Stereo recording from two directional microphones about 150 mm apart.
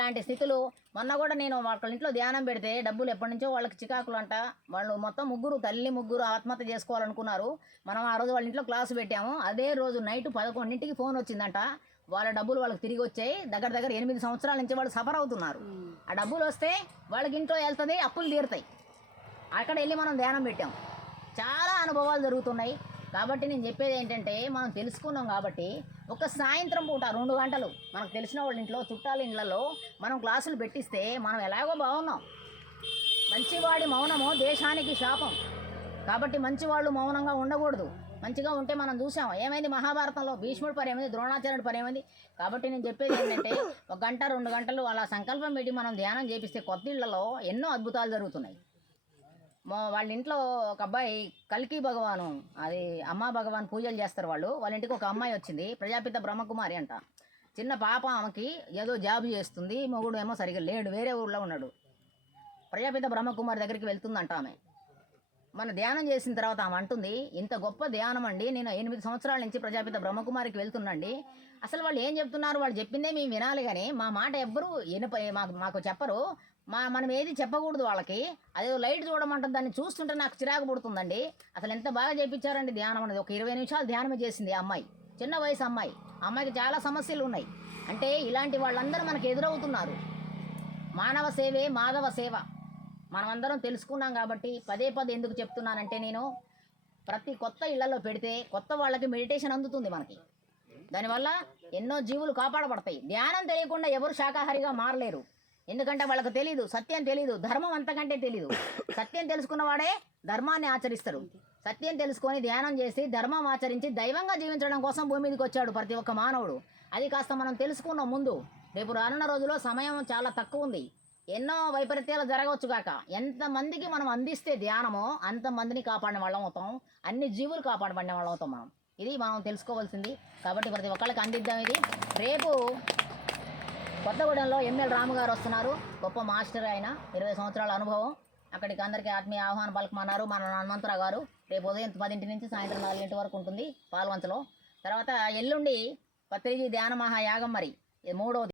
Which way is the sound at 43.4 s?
30° left (ahead or behind).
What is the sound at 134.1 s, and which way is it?
Speech, 25° left (ahead or behind).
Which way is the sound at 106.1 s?
20° left (ahead or behind).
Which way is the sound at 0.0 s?
25° left (ahead or behind).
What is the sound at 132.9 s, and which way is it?
Speech, 60° right (ahead or behind).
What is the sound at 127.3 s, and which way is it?
Speech, 30° left (ahead or behind).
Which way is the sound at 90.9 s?
25° left (ahead or behind).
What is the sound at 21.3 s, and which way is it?
Speech, 20° left (ahead or behind).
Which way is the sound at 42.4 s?
25° left (ahead or behind).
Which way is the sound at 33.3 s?
25° left (ahead or behind).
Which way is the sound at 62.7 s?
25° left (ahead or behind).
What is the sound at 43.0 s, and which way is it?
Speech, 10° left (ahead or behind).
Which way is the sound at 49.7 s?
25° left (ahead or behind).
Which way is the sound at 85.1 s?
25° left (ahead or behind).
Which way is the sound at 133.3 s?
60° right (ahead or behind).